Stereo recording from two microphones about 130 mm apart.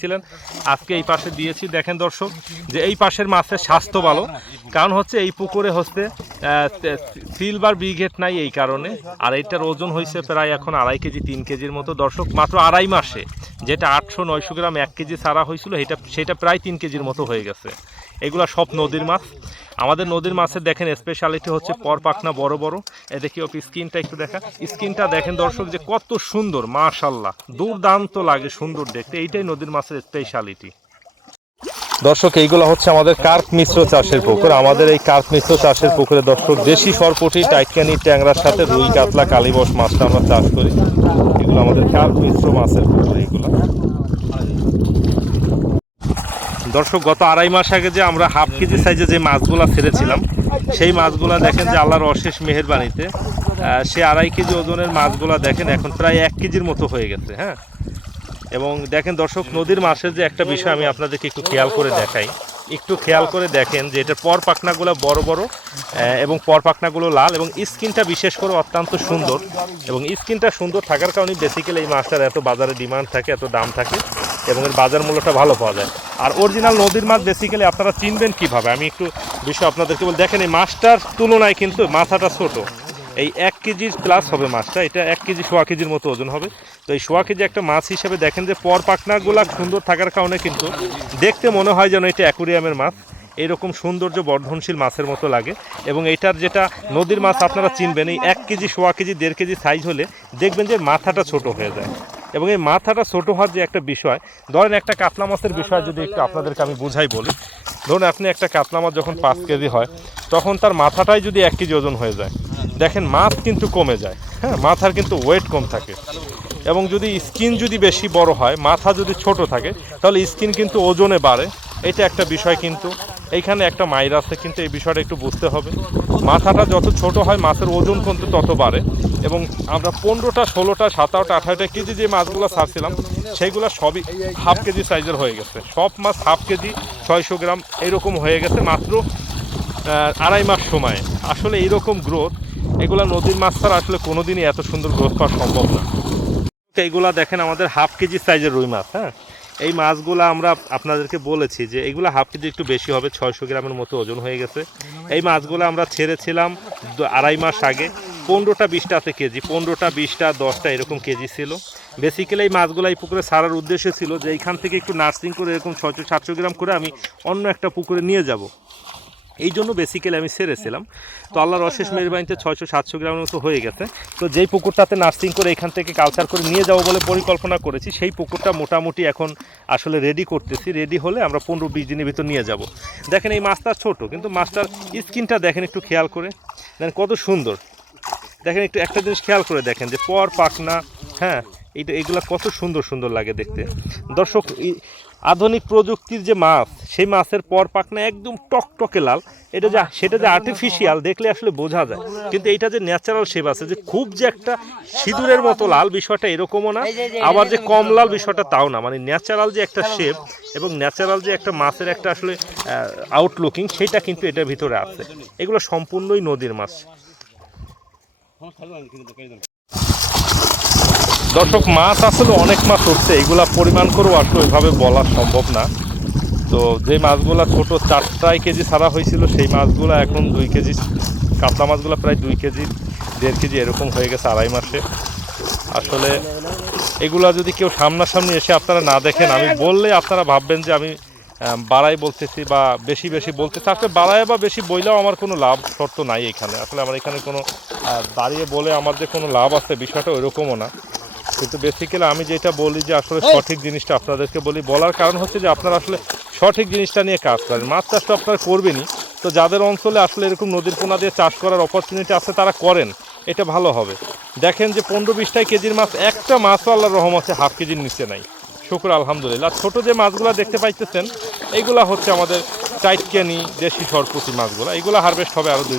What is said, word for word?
ছিলেন আজকে এই পাশে দিয়েছি। দেখেন দর্শক যে এই পাশের মাছের স্বাস্থ্য ভালো, কারণ হচ্ছে এই পুকুরে হচ্ছে সিলভার ব্রিগেড নাই এই কারণে। আর এইটার ওজন হয়েছে প্রায় এখন আড়াই কেজি তিন কেজির মতো দর্শক, মাত্র আড়াই মাসে যেটা আটশো নয়শো গ্রাম এক কেজি ছাড়া হয়েছিল এটা সেটা প্রায় তিন কেজির মতো হয়ে গেছে। এগুলো সব নদীর মাছ। আমাদের নদীর মাছের দেখেন স্পেশালিটি হচ্ছে পর পাখনা বড় বড়। এ দেখি ওপি স্কিনটা একটু দেখা, স্কিনটা দেখেন দর্শক যে কত সুন্দর, মাশাআল্লাহ দুর্দান্ত লাগে, সুন্দর দেখতে। এইটাই নদীর মাছের স্পেশালিটি দর্শক। এইগুলো হচ্ছে আমাদের কার্প মিশ্র চাষের পুকুর। আমাদের এই কার্প মিশ্র চাষের পুকুরে দর্শক দেশি সরপুঁটি, টাইটকানি, ট্যাংরার সাথে রুই, কাতলা, কালীবস মাছটা আমরা চাষ করি। এগুলো আমাদের কার্প মিশ্র মাছের পুকুর। এইগুলো দর্শক গত আড়াই মাস আগে যে আমরা হাফ কেজি সাইজে যে মাছগুলো ছেড়েছিলাম সেই মাছগুলো দেখেন যে আল্লাহর অশেষ মেহেরবানিতে সে আড়াই কেজি ওজনের মাছগুলো দেখেন এখন প্রায় এক কেজির মতো হয়ে গেছে। হ্যাঁ, এবং দেখেন দর্শক নদীর মাছের যে একটা বিষয় আমি আপনাদেরকে একটু খেয়াল করে দেখাই, একটু খেয়াল করে দেখেন যে এটার পর পাখনাগুলো বড় বড় এবং পর পাখনাগুলো লাল এবং স্কিনটা বিশেষ করে অত্যন্ত সুন্দর। এবং স্কিনটা সুন্দর থাকার কারণে বেসিক্যালি এই মাছটার এত বাজারে ডিমান্ড থাকে, এত দাম থাকে এবং এর বাজার মূল্যটা ভালো পাওয়া যায়। আর অরিজিনাল নদীর মাছ বেসিক্যালি আপনারা চিনবেন কীভাবে আমি একটু বিষয় আপনাদেরকে বল। দেখেন এই মাছটার তুলনায় কিন্তু মাথাটা ছোট, এই এক কেজির প্লাস হবে মাছটা, এটা এক কেজি সোয়া কেজির মতো ওজন হবে। তো এই সোয়া কেজি একটা মাছ হিসেবে দেখেন যে পর পাখনাগুলা সুন্দর থাকার কারণে কিন্তু দেখতে মনে হয় যেন এটা অ্যাকুরিয়ামের মাছ, এরকম সৌন্দর্য বর্ধনশীল মাছের মতো লাগে। এবং এটার যেটা নদীর মাছ আপনারা চিনবেন, এই এক কেজি সোয়া কেজি দেড় কেজি সাইজ হলে দেখবেন যে মাথাটা ছোট হয়ে যায়। এবং এই মাথাটা ছোট হওয়ার যে একটা বিষয়, ধরেন একটা কাতলা মাছের বিষয় যদি একটু আপনাদেরকে আমি বুঝাই বলি, ধরুন আপনি একটা কাতলা মাছ যখন পাঁচ কেজি হয় তখন তার মাথাটাই যদি এক কেজি ওজন হয়ে যায়, দেখেন মাছ কিন্তু কমে যায়। হ্যাঁ, মাথার কিন্তু ওয়েট কম থাকে। এবং যদি স্কিন যদি বেশি বড় হয়, মাথা যদি ছোট থাকে, তাহলে স্কিন কিন্তু ওজনে বাড়ে। এটা একটা বিষয় কিন্তু এইখানে একটা মাইর আছে, কিন্তু এই বিষয়টা একটু বুঝতে হবে। মাথাটা যত ছোট হয় মাছের ওজন কিন্তু তত বাড়ে। এবং আমরা পনেরোটা ষোলোটা সাতারোটা আঠারোটা কেজি যে মাছগুলো ছাড়ছিলাম সেইগুলো সবই হাফ কেজি সাইজের হয়ে গেছে। সব মাছ হাফ কেজি ছয়শো গ্রাম এরকম হয়ে গেছে মাত্র আড়াই মাস সময়ে। আসলে এইরকম গ্রোথ এগুলো নদীর মাছ ছাড়া আসলে কোনোদিনই এত সুন্দর গ্রোথ করা সম্ভব না। এইগুলা দেখেন আমাদের হাফ কেজি সাইজের রুই মাছ। হ্যাঁ, এই মাছগুলো আমরা আপনাদেরকে বলেছি যে এইগুলো হাফ কেজি একটু বেশি হবে, ছয়শো গ্রামের মতো ওজন হয়ে গেছে। এই মাছগুলো আমরা ছেড়েছিলাম আড়াই মাস আগে, পনেরোটা বিশটাতে কেজি, পনেরোটা বিশটা দশটা এরকম কেজি ছিল। বেসিক্যালি এই মাছগুলো এই পুকুরে ছাড়ার উদ্দেশ্য ছিল যে এইখান থেকে একটু নার্সিং করে এরকম ছয়শো সাতশো গ্রাম করে আমি অন্য একটা পুকুরে নিয়ে যাব, এই জন্য বেসিক্যালি আমি ছেড়েছিলাম। তো আল্লাহর অশেষ মেহেরবানিতে ছয়শো সাতশো গ্রামের মতো হয়ে গেছে। তো যেই পুকুরটাতে নার্সিং করে এখান থেকে কালচার করে নিয়ে যাবো বলে পরিকল্পনা করেছি, সেই পুকুরটা মোটামুটি এখন আসলে রেডি করতেছি। রেডি হলে আমরা পনেরো বিশ দিনের ভিতর নিয়ে যাব। দেখেন এই মাছটা ছোট, কিন্তু মাছটার স্কিনটা দেখেন একটু খেয়াল করে, দেখেন কত সুন্দর। দেখেন একটু একটা জিনিস খেয়াল করে দেখেন যে পর পাখনা, হ্যাঁ এইটা এগুলো কত সুন্দর সুন্দর লাগে দেখতে দর্শক। আধুনিক প্রযুক্তির যে মাছ, সেই মাছের পর পাখনা একদম টকটকে লাল। এটা যে সেটা যে আর্টিফিশিয়াল দেখলে আসলে বোঝা যায়, কিন্তু এইটা যে ন্যাচারাল শেপ আছে, যে খুব যে একটা সিঁদুরের মতো লাল বিষয়টা এরকমও না, আবার যে কম লাল বিষয়টা তাও না। মানে ন্যাচারাল যে একটা শেপ এবং ন্যাচারাল যে একটা মাছের একটা আসলে আউটলুকিং, সেইটা কিন্তু এটার ভিতরে আছে। এগুলো সম্পূর্ণই নদীর মাছ দর্শক। মাছ আসলে অনেক মাছ উঠছে, এইগুলা পরিমাণ করেও আসলে ওইভাবে বলা সম্ভব না। তো যে মাছগুলো ছোটো চারটায় কেজি ছাড়া হয়েছিল, সেই মাছগুলো এখন দুই কেজি, কাতলা মাছগুলো প্রায় দুই কেজি দেড় কেজি এরকম হয়ে গেছে আড়াই মাসে। আসলে এগুলা যদি কেউ সামনাসামনি এসে আপনারা না দেখেন, আমি বললে আপনারা ভাববেন যে আমি বাড়াই বলতেছি বা বেশি বেশি বলতেছি। আসলে বাড়ায় বা বেশি বইলেও আমার কোনো লাভ শর্ত নাই এখানে। আসলে আমার এখানে কোনো দাঁড়িয়ে বলে আমার যে কোনো লাভ আছে বিষয়টা ওইরকমও না। কিন্তু বেসিক্যালি আমি যেটা বলি যে আসলে সঠিক জিনিসটা আপনাদেরকে বলি, বলার কারণ হচ্ছে যে আপনারা আসলে সঠিক জিনিসটা নিয়ে কাজ করেন। মাছ চাষ তো আপনারা করবেনই, তো যাদের অঞ্চলে আসলে এরকম নদীর কোনা দিয়ে চাষ করার অপরচুনিটি আছে তারা করেন, এটা ভালো হবে। দেখেন যে পনেরো বিশটাই কেজির মাছ, একটা মাছও আল্লাহর রহমতে হাফ কেজির নিচে নাই, শুকর আলহামদুলিল্লাহ। ছোটো যে মাছগুলো দেখতে পাইতেছেন এইগুলা হচ্ছে আমাদের টাইটকানি দেশি সরপুঁটি মাছগুলো, এইগুলো হারভেস্ট হবে আরও দুই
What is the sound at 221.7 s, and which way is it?
A man's voice, 10° right (ahead or behind).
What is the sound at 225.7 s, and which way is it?
Boat, 15° left (ahead or behind).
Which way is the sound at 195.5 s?
Centre (ahead or behind).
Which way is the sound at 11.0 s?
5° left (ahead or behind).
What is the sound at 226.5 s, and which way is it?
A man's voice, 15° right (ahead or behind).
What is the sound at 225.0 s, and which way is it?
Speech, 10° left (ahead or behind).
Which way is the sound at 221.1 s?
5° left (ahead or behind).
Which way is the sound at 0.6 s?
5° right (ahead or behind).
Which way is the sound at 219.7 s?
30° left (ahead or behind).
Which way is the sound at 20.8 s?
5° left (ahead or behind).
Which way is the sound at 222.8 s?
15° left (ahead or behind).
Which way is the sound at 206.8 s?
Centre (ahead or behind).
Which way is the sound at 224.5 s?
10° right (ahead or behind).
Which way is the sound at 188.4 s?
10° right (ahead or behind).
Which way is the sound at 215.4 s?
20° right (ahead or behind).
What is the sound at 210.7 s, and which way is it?
A man's voice, 10° right (ahead or behind).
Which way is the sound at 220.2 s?
25° left (ahead or behind).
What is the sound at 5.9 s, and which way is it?
Speech, 10° right (ahead or behind).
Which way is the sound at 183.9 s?
20° right (ahead or behind).